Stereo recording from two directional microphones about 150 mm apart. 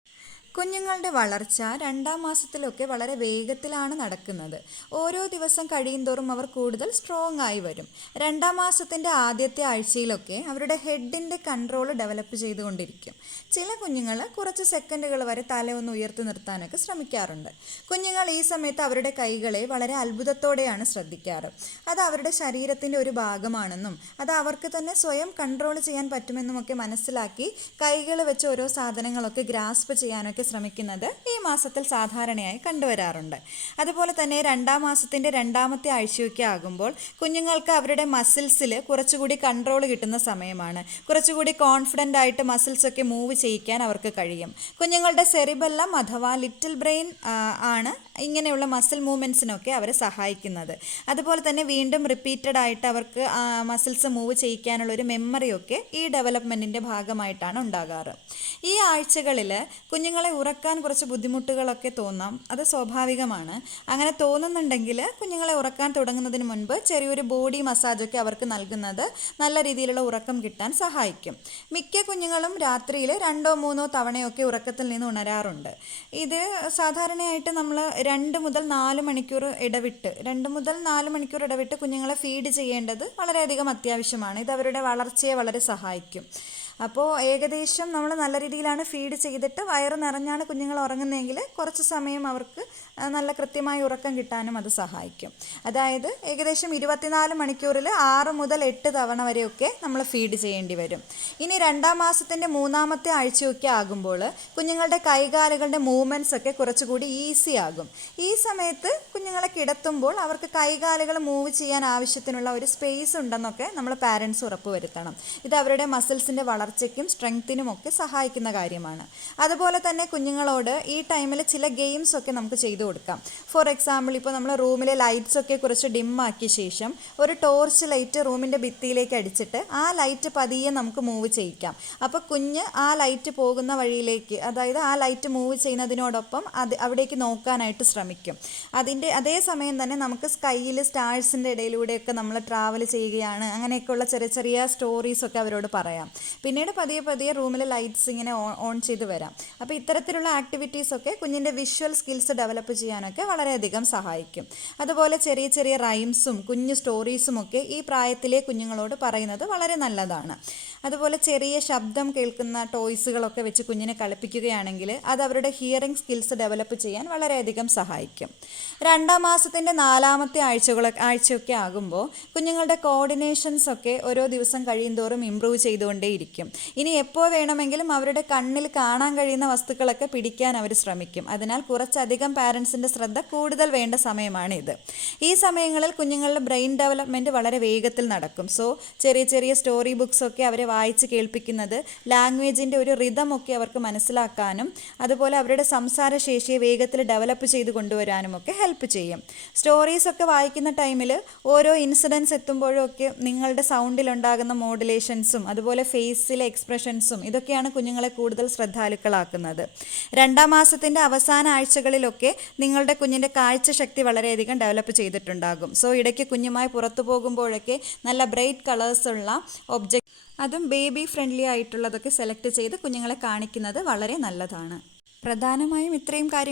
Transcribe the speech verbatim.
കുഞ്ഞുങ്ങളുടെ വളർച്ച രണ്ടാം മാസത്തിലൊക്കെ വളരെ വേഗത്തിലാണ് നടക്കുന്നത്. ഓരോ ദിവസം കഴിയുന്തോറും അവർ കൂടുതൽ സ്ട്രോങ് ആയി വരും. രണ്ടാം മാസത്തിൻ്റെ ആദ്യത്തെ ആഴ്ചയിലൊക്കെ അവരുടെ ഹെഡിൻ്റെ കൺട്രോൾ ഡെവലപ്പ് ചെയ്തുകൊണ്ടിരിക്കും. ചില കുഞ്ഞുങ്ങൾ കുറച്ച് സെക്കൻഡുകൾ വരെ തല ഒന്ന് ഉയർത്തി നിർത്താനൊക്കെ ശ്രമിക്കാറുണ്ട്. കുഞ്ഞുങ്ങൾ ഈ സമയത്ത് അവരുടെ കൈകളെ വളരെ അത്ഭുതത്തോടെയാണ് ശ്രദ്ധിക്കാറ്. അത് അവരുടെ ശരീരത്തിൻ്റെ ഒരു ഭാഗമാണെന്നും അത് അവർക്ക് തന്നെ സ്വയം കൺട്രോൾ ചെയ്യാൻ പറ്റുമെന്നുമൊക്കെ മനസ്സിലാക്കി കൈകൾ വെച്ച് ഓരോ സാധനങ്ങളൊക്കെ ഗ്രാസ്പ് ചെയ്യാനൊക്കെ ശ്രമിക്കുന്നത് ഈ മാസത്തിൽ സാധാരണയായി കണ്ടുവരാറുണ്ട്. അതുപോലെ തന്നെ രണ്ടാം മാസത്തിൻ്റെ രണ്ടാമത്തെ ആഴ്ചയൊക്കെ ആകുമ്പോൾ കുഞ്ഞുങ്ങൾക്ക് അവരുടെ മസിൽസിൽ കുറച്ചുകൂടി കൺട്രോൾ കിട്ടുന്ന സമയമാണ്. കുറച്ചുകൂടി കോൺഫിഡൻ്റ് ആയിട്ട് മസിൽസൊക്കെ മൂവ് ചെയ്യിക്കാൻ അവർക്ക് കഴിയും. കുഞ്ഞുങ്ങളുടെ സെറിബെല്ലം അഥവാ ലിറ്റിൽ ബ്രെയിൻ ആണ് ഇങ്ങനെയുള്ള മസിൽ മൂവ്മെൻറ്റ്സിനൊക്കെ അവരെ സഹായിക്കുന്നത്. അതുപോലെ തന്നെ വീണ്ടും റിപ്പീറ്റഡ് ആയിട്ട് അവർക്ക് മസിൽസ് മൂവ് ചെയ്യിക്കാനുള്ളൊരു മെമ്മറിയൊക്കെ ഈ ഡെവലപ്മെൻറ്റിൻ്റെ ഭാഗമായിട്ടാണ് ഉണ്ടാകാറ്. ഈ ആഴ്ചകളിൽ കുഞ്ഞുങ്ങളെ ഉറക്കാൻ കുറച്ച് ബുദ്ധിമുട്ടുകളൊക്കെ തോന്നാം. അത് സ്വാഭാവികമാണ്. അങ്ങനെ തോന്നുന്നുണ്ടെങ്കിൽ കുഞ്ഞുങ്ങളെ ഉറക്കാൻ തുടങ്ങുന്നതിന് മുൻപ് ചെറിയൊരു ബോഡി മസാജൊക്കെ അവർക്ക് നൽകുന്നത് നല്ല രീതിയിലുള്ള ഉറക്കം കിട്ടാൻ സഹായിക്കും. മിക്ക കുഞ്ഞുങ്ങളും രാത്രിയിൽ രണ്ടോ മൂന്നോ തവണയൊക്കെ ഉറക്കത്തിൽ നിന്ന് ഉണരാറുണ്ട്. ഇത് സാധാരണയായിട്ട് നമ്മൾ രണ്ട് മുതൽ നാല് മണിക്കൂർ ഇടവിട്ട് രണ്ട് മുതൽ നാല് മണിക്കൂർ ഇടവിട്ട് കുഞ്ഞുങ്ങളെ ഫീഡ് ചെയ്യേണ്ടത് വളരെയധികം അത്യാവശ്യമാണ്. ഇത് അവരുടെ വളർച്ചയെ വളരെ സഹായിക്കും. അപ്പോൾ ഏകദേശം നമ്മൾ നല്ല രീതിയിലാണ് ഫീഡ് ചെയ്തിട്ട് വയറ് നിറഞ്ഞാണ് കുഞ്ഞുങ്ങൾ ഉറങ്ങുന്നതെങ്കിൽ കുറച്ച് സമയം അവർക്ക് നല്ല കൃത്യമായി ഉറക്കം കിട്ടാനും അത് സഹായിക്കും. അതായത് ഏകദേശം ഇരുപത്തിനാല് മണിക്കൂറിൽ ആറ് മുതൽ എട്ട് തവണ വരെയൊക്കെ നമ്മൾ ഫീഡ് ചെയ്യേണ്ടി വരും. ഇനി രണ്ടാം മാസത്തിൻ്റെ മൂന്നാമത്തെ ആഴ്ചയൊക്കെ ആകുമ്പോൾ കുഞ്ഞുങ്ങളുടെ കൈകാലുകളുടെ മൂവ്മെൻറ്റ്സ് ഒക്കെ കുറച്ചുകൂടി ഈസി ആകും. ഈ സമയത്ത് കുഞ്ഞുങ്ങളെ കിടത്തുമ്പോൾ അവർക്ക് കൈകാലുകൾ മൂവ് ചെയ്യാൻ ആവശ്യത്തിനുള്ള ഒരു സ്പേസ് ഉണ്ടെന്നൊക്കെ നമ്മൾ പാരൻസ് ഉറപ്പുവരുത്തണം. ഇത് അവരുടെ മസിൽസിൻ്റെ വളർച്ചയ്ക്കും സ്ട്രെങ്ത്തിനും ഒക്കെ സഹായിക്കുന്ന കാര്യമാണ്. അതുപോലെ തന്നെ കുഞ്ഞുങ്ങളോട് ഈ ടൈമിൽ ചില ഗെയിംസ് ഒക്കെ നമുക്ക് ചെയ്തു കൊടുക്കാം. ഫോർ എക്സാമ്പിൾ, ഇപ്പോൾ നമ്മൾ റൂമിലെ ലൈറ്റ്സ് ഒക്കെ കുറച്ച് ഡിമ്മാക്കിയ ശേഷം ഒരു ടോർച്ച് ലൈറ്റ് റൂമിൻ്റെ ഭിത്തിയിലേക്ക് അടിച്ചിട്ട് ആ ലൈറ്റ് പതിയെ നമുക്ക് മൂവ് ചെയ്യിക്കാം. അപ്പോൾ കുഞ്ഞ് ആ ലൈറ്റ് പോകുന്ന വഴിയിലേക്ക്, അതായത് ആ ലൈറ്റ് മൂവ് ചെയ്യുന്നതിനോടൊപ്പം അത് അവിടേക്ക് നോക്കാനായിട്ട് ശ്രമിക്കും. അതിൻ്റെ അതേ സമയം തന്നെ നമുക്ക് സ്കൈയിൽ സ്റ്റാഴ്സിൻ്റെ ഇടയിലൂടെയൊക്കെ നമ്മൾ ട്രാവൽ ചെയ്യുകയാണ്, അങ്ങനെയൊക്കെയുള്ള ചെറിയ ചെറിയ സ്റ്റോറീസൊക്കെ അവരോട് പറയാം. പിന്നീട് പതിയെ പതിയെ റൂമിലെ ലൈറ്റ്സ് ഇങ്ങനെ ഓൺ ചെയ്ത് വരാം. അപ്പോൾ ഇത്തരത്തിലുള്ള ആക്ടിവിറ്റീസൊക്കെ കുഞ്ഞിൻ്റെ വിഷ്വൽ സ്കിൽസ് ഡെവലപ്പ് ചെയ്യാനൊക്കെ വളരെയധികം സഹായിക്കും. അതുപോലെ ചെറിയ ചെറിയ റൈംസും കുഞ്ഞു സ്റ്റോറീസും ഒക്കെ ഈ പ്രായത്തിലെ കുഞ്ഞുങ്ങളോട് പറയുന്നത് വളരെ നല്ലതാണ്. അതുപോലെ ചെറിയ ശബ്ദം കേൾക്കുന്ന ടോയ്സുകളൊക്കെ വെച്ച് കുഞ്ഞിനെ കളിപ്പിക്കുകയാണെങ്കിൽ അത് അവരുടെ ഹിയറിംഗ് സ്കിൽസ് ഡെവലപ്പ് ചെയ്യാൻ വളരെയധികം സഹായിക്കും. രണ്ടാം മാസത്തിൻ്റെ നാലാമത്തെ ആഴ്ചകളൊക്കെ ആഴ്ചയൊക്കെ ആകുമ്പോൾ കുഞ്ഞുങ്ങളുടെ കോർഡിനേഷൻസ് ഒക്കെ ഓരോ ദിവസം കഴിയുന്തോറും ഇമ്പ്രൂവ് ചെയ്തുകൊണ്ടേയിരിക്കും. ഇനി എപ്പോൾ വേണമെങ്കിലും അവരുടെ കണ്ണിൽ കാണാൻ കഴിയുന്ന വസ്തുക്കളൊക്കെ പിടിക്കാൻ അവർ ശ്രമിക്കും. അതിനാൽ കുറച്ചധികം പാരൻസിൻ്റെ ശ്രദ്ധ കൂടുതൽ വേണ്ട സമയമാണിത്. ഈ സമയങ്ങളിൽ കുഞ്ഞുങ്ങളുടെ ബ്രെയിൻ ഡെവലപ്മെൻറ്റ് വളരെ വേഗത്തിൽ നടക്കും. സോ ചെറിയ ചെറിയ സ്റ്റോറി ബുക്സൊക്കെ അവരെ വായിച്ച് കേൾപ്പിക്കുന്നത് ലാംഗ്വേജിൻ്റെ ഒരു റിതമൊക്കെ അവർക്ക് മനസ്സിലാക്കാനും അതുപോലെ അവരുടെ സംസാരശേഷിയെ വേഗത്തിൽ ഡെവലപ്പ് ചെയ്ത് കൊണ്ടുവരാനും ഒക്കെ ഹെൽപ്പ് ചെയ്യും. സ്റ്റോറീസൊക്കെ വായിക്കുന്ന ടൈമിൽ ഓരോ ഇൻസിഡൻസ് എത്തുമ്പോഴും ഒക്കെ നിങ്ങളുടെ സൗണ്ടിലുണ്ടാകുന്ന മോഡുലേഷൻസും അതുപോലെ ഫേസിലെ എക്സ്പ്രഷൻസും ഇതൊക്കെയാണ് കുഞ്ഞുങ്ങളെ കൂടുതൽ ശ്രദ്ധാലുക്കളാക്കുന്നത്. രണ്ടാം മാസത്തിൻ്റെ അവസാന ആഴ്ചകളിലൊക്കെ നിങ്ങളുടെ കുഞ്ഞിൻ്റെ കാഴ്ചശക്തി വളരെയധികം ഡെവലപ്പ് ചെയ്തിട്ടുണ്ടാകും. സോ ഇടയ്ക്ക് കുഞ്ഞുമായി പുറത്തു പോകുമ്പോഴൊക്കെ നല്ല ബ്രൈറ്റ് കളേഴ്സുള്ള ഒബ്ജക്റ്റ്, അതും ബേബി ഫ്രണ്ട്ലി ആയിട്ടുള്ളതൊക്കെ സെലക്ട് ചെയ്ത് കുഞ്ഞുങ്ങളെ കാണിക്കുന്നത് വളരെ നല്ലതാണ്. പ്രധാനമായും ഇത്രയും കാര്യം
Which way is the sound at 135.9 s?
30° left (ahead or behind).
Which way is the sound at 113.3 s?
15° left (ahead or behind).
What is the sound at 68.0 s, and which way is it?
A woman's voice, 30° left (ahead or behind).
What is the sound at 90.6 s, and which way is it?
A woman's voice, 20° left (ahead or behind).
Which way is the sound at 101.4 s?
25° left (ahead or behind).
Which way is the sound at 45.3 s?
35° left (ahead or behind).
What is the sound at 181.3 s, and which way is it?
A woman's voice, 35° left (ahead or behind).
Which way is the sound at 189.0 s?
35° left (ahead or behind).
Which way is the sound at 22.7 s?
25° left (ahead or behind).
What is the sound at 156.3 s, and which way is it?
Speech, 25° left (ahead or behind).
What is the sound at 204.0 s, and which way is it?
A woman's voice, 50° left (ahead or behind).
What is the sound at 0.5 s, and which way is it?
A woman's voice, 35° left (ahead or behind).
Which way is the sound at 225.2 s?
50° left (ahead or behind).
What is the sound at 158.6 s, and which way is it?
A woman's voice, 30° left (ahead or behind).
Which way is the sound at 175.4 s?
40° left (ahead or behind).